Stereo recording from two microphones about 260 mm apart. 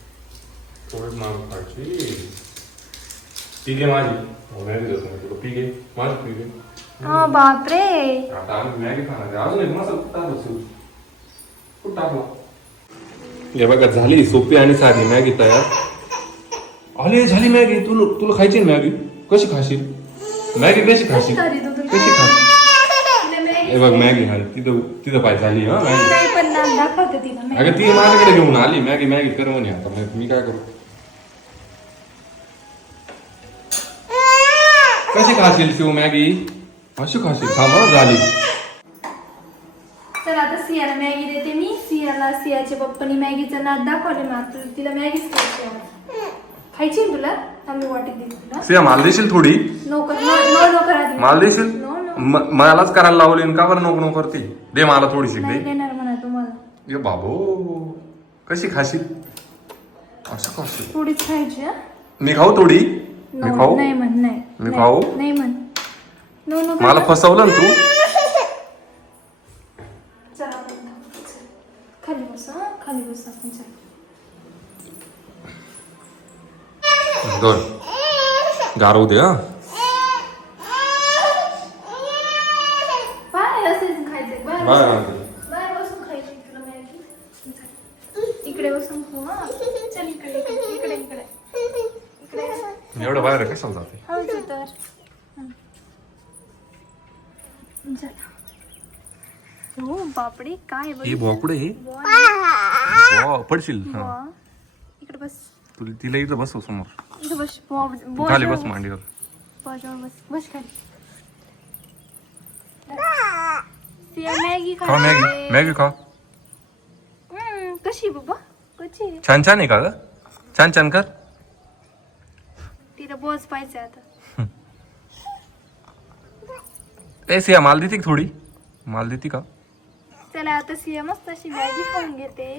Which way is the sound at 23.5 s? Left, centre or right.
Left.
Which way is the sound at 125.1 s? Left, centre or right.
Centre.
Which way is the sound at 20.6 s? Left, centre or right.
Left.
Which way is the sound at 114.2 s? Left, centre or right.
Centre.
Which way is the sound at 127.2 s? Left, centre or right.
Centre.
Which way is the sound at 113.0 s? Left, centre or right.
Centre.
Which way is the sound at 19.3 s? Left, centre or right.
Centre.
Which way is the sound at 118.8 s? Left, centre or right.
Centre.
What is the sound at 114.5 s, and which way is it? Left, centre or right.
A child's voice, centre.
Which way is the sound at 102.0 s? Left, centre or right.
Centre.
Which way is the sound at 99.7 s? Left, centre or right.
Centre.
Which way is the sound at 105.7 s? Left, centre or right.
Centre.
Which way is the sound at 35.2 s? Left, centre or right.
Left.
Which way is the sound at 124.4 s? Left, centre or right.
Centre.